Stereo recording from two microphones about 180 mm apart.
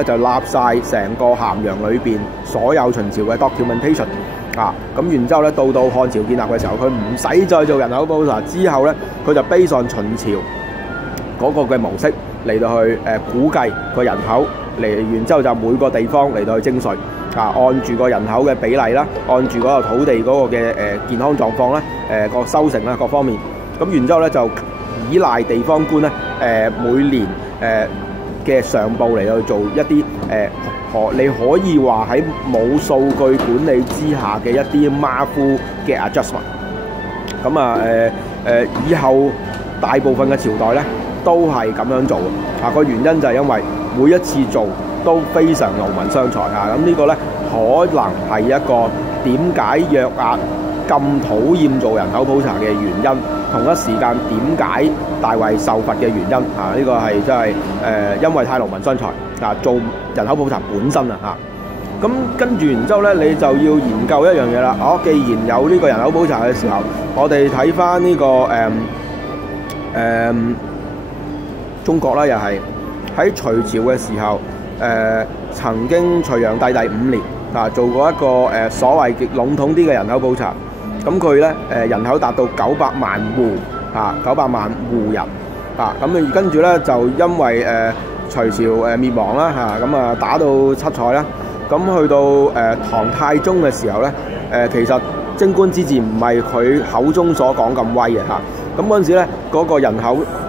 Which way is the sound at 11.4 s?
5° right (ahead or behind).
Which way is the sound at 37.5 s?
5° right (ahead or behind).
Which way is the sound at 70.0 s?
5° right (ahead or behind).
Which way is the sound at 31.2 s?
5° right (ahead or behind).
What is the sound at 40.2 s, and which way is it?
Speech, 5° right (ahead or behind).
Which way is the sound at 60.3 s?
5° right (ahead or behind).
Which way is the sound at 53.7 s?
5° right (ahead or behind).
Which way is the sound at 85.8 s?
10° right (ahead or behind).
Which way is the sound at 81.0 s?
Centre (ahead or behind).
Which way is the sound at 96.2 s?
5° right (ahead or behind).